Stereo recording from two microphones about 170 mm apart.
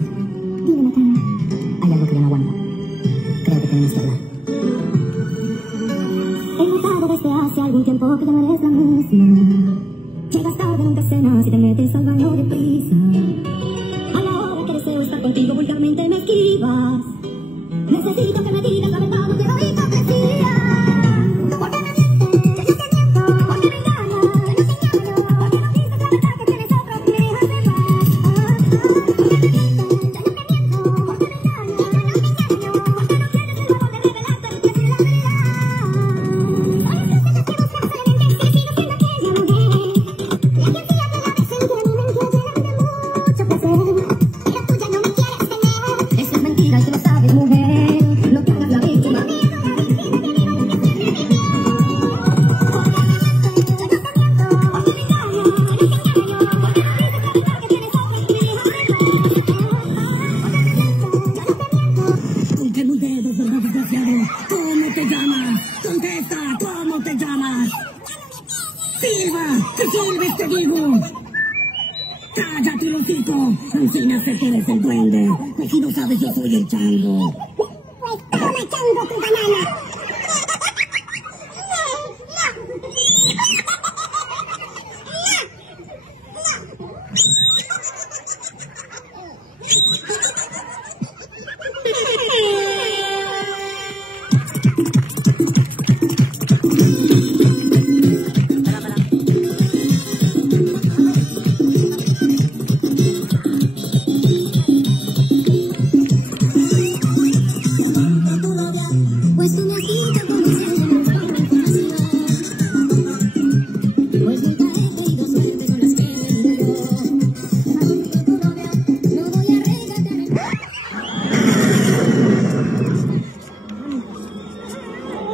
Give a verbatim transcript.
Dímelo, Tania. Hay algo que ya no aguanto. Creo que tenemos que hablar. He notado desde hace algún tiempo que ya no eres la misma. Llegas tarde, nunca cenas y te metes al baño de prisa. A la hora que deseo estar contigo, vulgarmente me esquivas. Necesito que me digas la verdad, no quiero hipocresía. ¿Por qué me mientes? Que yo te miento. ¿Por qué me engañas? Que no te engaño. ¿Por qué no dices la verdad que tienes otro que me dejas de paz? ¿Por qué me mientes? Que yo te miento. ¿Por qué me engañas? Que no te engaño. ¿Por qué no tienes el valor de revelarte lo que es la verdad? Solo es que sé que buscas solamente que sigo siendo aquella mujer. La que hacía que la vez en que mi mente llena de mucho placer. Pero tú ya no me quieres tener. Eso es mentira y tú lo sabes, mujer. ¿Cómo te llamas? Contesta, ¿cómo te llamas? Silva, que silbes te digo. Cállate el hocico, enséñase que eres el duende. Aquí no sabes, yo soy el chango. Pues toma, chango, tu banana. Pues tú me has dicho cómo se llama fácil. Pues nunca he tenido suerte con las que he venido. Cuando tu novia no voy a regatear.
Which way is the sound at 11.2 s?
35° right (ahead or behind).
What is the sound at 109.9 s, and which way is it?
Music, 40° left (ahead or behind).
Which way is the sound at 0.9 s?
Centre (ahead or behind).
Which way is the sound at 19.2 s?
Centre (ahead or behind).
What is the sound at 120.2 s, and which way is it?
Music, centre (ahead or behind).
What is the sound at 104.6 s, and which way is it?
Music, 35° right (ahead or behind).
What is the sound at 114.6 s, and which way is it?
Music, 15° left (ahead or behind).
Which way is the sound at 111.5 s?
Centre (ahead or behind).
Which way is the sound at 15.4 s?
40° right (ahead or behind).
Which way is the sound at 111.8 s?
20° left (ahead or behind).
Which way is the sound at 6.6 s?
35° right (ahead or behind).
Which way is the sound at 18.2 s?
10° right (ahead or behind).